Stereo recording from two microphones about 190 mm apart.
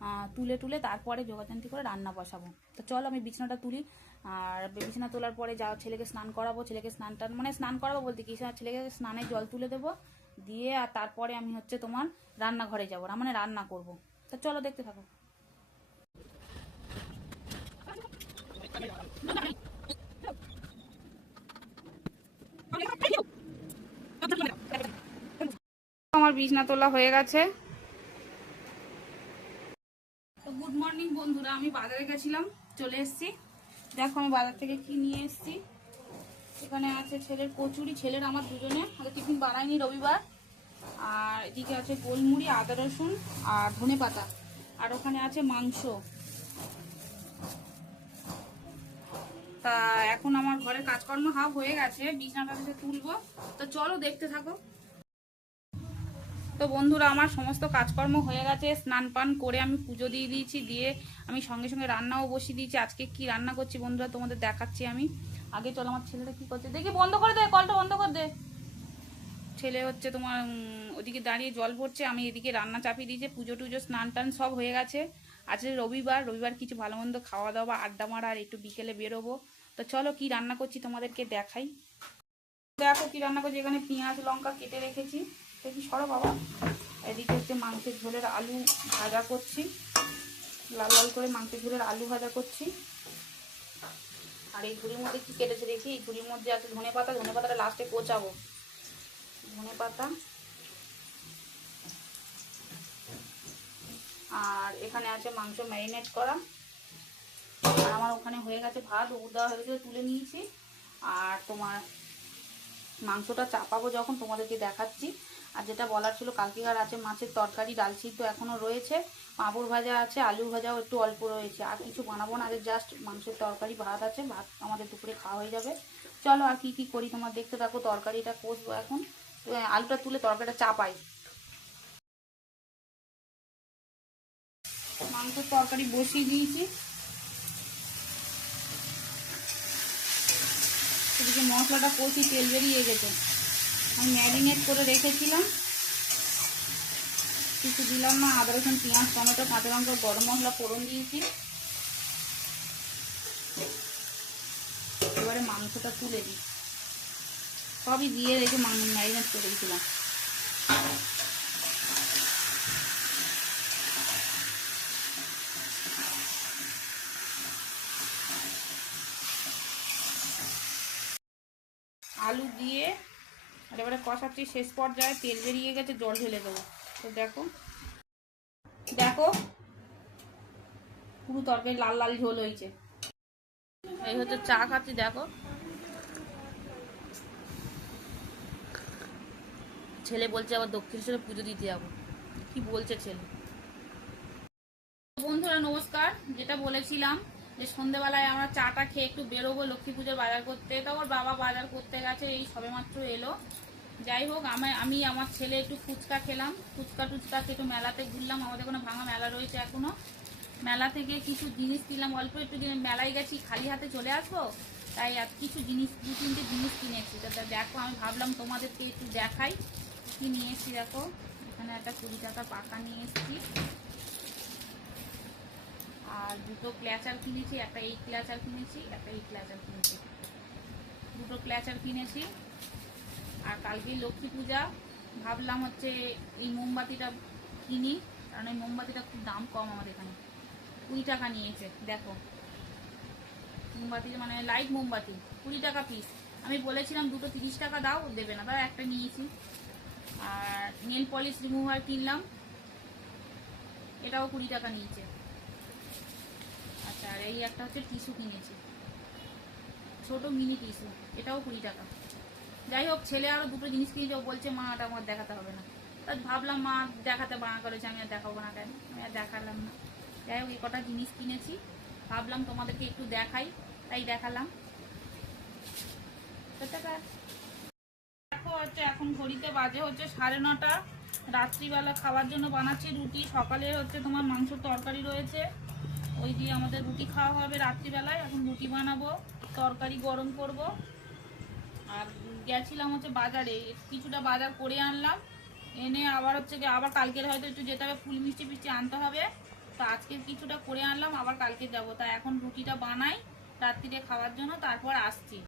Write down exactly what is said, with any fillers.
তুলে তুলে তারপরে যোগাযান্তি করে রান্না বসাবো। তো চলো আমি বিছানাটা তুলি, আর বিছানা তোলার পরে যা ছেলেকে স্নান করাবো, ছেলেকে স্নান টান মানে স্নান করাবো বলতে কি ছেলেকে স্নানে জল তুলে দেবো, দিয়ে আর তারপরে আমি হচ্ছে তোমার রান্নাঘরে যাবো, মানে রান্না করব। তো চলো দেখতে থাকো। আমার বিছানা তোলা হয়ে গেছে। গুড মর্নিং বন্ধুরা, আমি বাজারে গেছিলাম, চলে এসেছি। দেখো আমি বাজার থেকে কি নিয়ে এসেছি। এখানে আছে ছেলের কচুরি, ছেলের আমার দুজনে, আগে টিফিন বানাইনি রবিবার। আর এদিকে আছে গোলমুড়ি, আদা রসুন আর ধনে পাতা, আর ওখানে আছে মাংস। তা এখন আমার ঘরের কাজকর্ম হাফ হয়ে গেছে, বিছানাটা থেকে তুলবো। তো চলো দেখতে থাকো। তো বন্ধুরা আমার সমস্ত কাজকর্ম হয়ে গেছে, স্নান পান করে আমি পুজো দিয়ে দিয়েছি, দিয়ে আমি সঙ্গে সঙ্গে রান্নাও বসিয়ে দিয়েছি। আজকে কি রান্না করছি বন্ধুরা তোমাদের দেখাচ্ছি আমি। আগে চলো আমার ছেলেটা কি করছে দেখি, বন্ধ করে দে, কলটা বন্ধ করে দে। ছেলে হচ্ছে তোমার ওদিকে দাঁড়িয়ে জল ভরছে, আমি এদিকে রান্না চাপিয়ে দিয়েছি। পুজো টুজো স্নান টান সব হয়ে গেছে। আজকে রবিবার, রবিবার কিছু ভালো মন্দ খাওয়া দাওয়া, আড্ডা মারা, আর একটু বিকেলে বেরোবো। তো চলো কি রান্না করছি তোমাদেরকে দেখাই। দেখো কি রান্না করছি, এখানে পেঁয়াজ লঙ্কা কেটে রেখেছি, দেখি সরো বাবা। এদিকে হচ্ছে মাংসের ঝোলের আলু ভাজা করছি, লাল লাল করে মাংসের ঝোলের আলু ভাজা করছি। আর এই ঝুড়ির মধ্যে কি কেটেছে দেখি, এই ঝুড়ির মধ্যে আছে ধনে পাতা, ধনে পাতাটা লাস্টে কোচাবো। ধনে পাতা, আর এখানে আছে মাংস ম্যারিনেট করা। আর আমার ওখানে হয়ে গেছে ভাত, উদা হয়ে গেছে, তুলে নিয়েছি। আর তোমার মাংসটা চাপাবো যখন তোমাদেরকে দেখাচ্ছি। আর যেটা বলার ছিল, কালকেকার আছে মাছের তরকারি, ডাল সিদ্ধ এখনও রয়েছে, পাঁপড় ভাজা আছে, আলু ভাজাও একটু অল্প রয়েছে, আর কিছু বানাবো না। আগে জাস্ট মাংসের তরকারি ভাত আছে, ভাত আমাদের দুপুরে খাওয়া হয়ে যাবে। চলো আর কি কি করি তোমার দেখতে থাকো। তরকারিটা কষবো এখন, আলুটা তুলে তরকারিটা চাপাই। মাংসের তরকারি বসিয়ে দিয়েছি, এদিকে মশলাটা কষি, তেল বেরিয়ে গেছে। আমি ম্যারিনেট করে রেখেছিলাম, কিছু দিলাম না, আদা রসুন পেঁয়াজ টমেটো কাঁচা লঙ্কা গরম মশলা ফোড়ন দিয়েছি। এবারে মাংসটা তুলে দিই, সবই দিয়ে রেখে ম্যারিনেট করে দিয়েছিলাম। আলু দিয়ে আর এবারে কষাচ্ছি। শেষ পর্যায়ে তেল বেরিয়ে গেছে, জল ঢেলে দেবো। তো দেখো দেখো পুরো তরকারি লাল লাল ঝোল হয়েছে। এই হচ্ছে চা খাচ্ছি, দেখো ছেলে বলছে আবার দক্ষিণেশ্বরে পুজো দিতে যাবো, কি বলছে ছেলে। বন্ধুরা নমস্কার, যেটা বলেছিলাম যে সন্ধ্যেবেলায় আমরা চাটা খেয়ে একটু বেরোবো লক্ষ্মী পুজোর বাজার করতে, তো ওর বাবা বাজার করতে গেছে, এই সবেমাত্র এলো। যাই হোক আমি আমি আমার ছেলে একটু ফুচকা খেলাম, ফুচকা টুচকা একটু মেলাতে ঘুরলাম, আমাদের কোনো ভাঙা মেলা রয়েছে এখনো। মেলা থেকে কিছু জিনিস কিনলাম, অল্প একটু মেলায় গেছি, খালি হাতে চলে আসবো, তাই আর কিছু জিনিস দু তিনটে জিনিস কিনেছি। তো দেখো আমি ভাবলাম তোমাদেরকে একটু দেখাই কি নিয়ে এসছি। দেখো এখানে একটা কুড়ি টাকা পাকা নিয়ে এসছি, আর দুটো ক্ল্যাচার কিনেছি, একটা এই ক্ল্যাচার কিনেছি, একটা এই ক্ল্যাচার কিনেছি, দুটো ক্ল্যাচার কিনেছি। আর কালকে লক্ষ্মী পূজা, ভাবলাম হচ্ছে এই মোমবাতিটা কিনি, কারণ এই মোমবাতিটা খুব দাম কম আমাদের এখানে, কুড়ি টাকা নিয়েছে। দেখো মোমবাতি মানে লাইট মোমবাতি কুড়ি টাকা পিস। আমি বলেছিলাম দুটো তিরিশ টাকা দাও, দেবে না, তাও একটা নিয়েছি। আর নেল পলিশ রিমুভার কিনলাম, এটাও কুড়ি টাকা নিয়েছে। আচ্ছা আর এই একটা হচ্ছে টিস্যু কিনেছি, ছোট মিনি টিস্যু, এটাও কুড়ি টাকা। যাই হোক ছেলে আরও দুটো জিনিস কিনেছে, ও বলছে মা এটা আমার দেখাতে হবে না। তা ভাবলাম মা দেখাতে বানা করেছে, আমি আর দেখাবো না, কেন আমি আর দেখালাম না। যাই হোক এই কটা জিনিস কিনেছি, ভাবলাম তোমাদেরকে একটু দেখাই, তাই দেখালাম। দেখো হচ্ছে এখন ঘড়িতে বাজে হচ্ছে সাড়ে নটা, রাত্রিবেলা খাওয়ার জন্য বানাচ্ছি রুটি। সকালে হচ্ছে তোমার মাংসের তরকারি রয়েছে, ওই দিয়ে আমাদের রুটি খাওয়া হবে রাত্রিবেলায়। এখন রুটি বানাবো, তরকারি গরম করব। আর গেছিলাম হচ্ছে বাজারে, কিছুটা বাজার করে আনলাম, এনে আবার হচ্ছে আবার কালকের হয়তো একটু যেতে হবে, ফুল মিষ্টি মিষ্টি আনতে হবে। তো আজকে কিছুটা করে আনলাম, আবার কালকে যাব। তা এখন রুটিটা বানাই রাত্রিরে খাওয়ার জন্য, তারপর আসছি।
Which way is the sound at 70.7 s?
Centre (ahead or behind).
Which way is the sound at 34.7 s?
40° left (ahead or behind).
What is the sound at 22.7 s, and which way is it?
Fowl, centre (ahead or behind).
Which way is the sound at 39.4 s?
15° left (ahead or behind).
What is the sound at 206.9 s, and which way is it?
A woman's voice, 15° left (ahead or behind).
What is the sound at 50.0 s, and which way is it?
A woman's voice, centre (ahead or behind).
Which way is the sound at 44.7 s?
40° left (ahead or behind).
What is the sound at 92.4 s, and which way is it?
Speech, centre (ahead or behind).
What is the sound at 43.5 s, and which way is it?
A woman's voice, 15° left (ahead or behind).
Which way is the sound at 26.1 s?
10° left (ahead or behind).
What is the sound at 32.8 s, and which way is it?
A woman's voice, 15° left (ahead or behind).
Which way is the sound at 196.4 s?
15° left (ahead or behind).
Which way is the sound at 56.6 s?
5° left (ahead or behind).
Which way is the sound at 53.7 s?
Centre (ahead or behind).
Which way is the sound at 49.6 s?
10° left (ahead or behind).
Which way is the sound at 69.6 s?
Centre (ahead or behind).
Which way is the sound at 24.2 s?
Centre (ahead or behind).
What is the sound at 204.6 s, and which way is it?
A woman's voice, 15° left (ahead or behind).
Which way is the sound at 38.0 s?
35° left (ahead or behind).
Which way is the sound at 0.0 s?
10° left (ahead or behind).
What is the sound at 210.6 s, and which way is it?
A woman's voice, 5° left (ahead or behind).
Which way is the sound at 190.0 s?
5° left (ahead or behind).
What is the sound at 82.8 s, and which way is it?
Speech, centre (ahead or behind).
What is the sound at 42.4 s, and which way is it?
A woman's voice, 35° left (ahead or behind).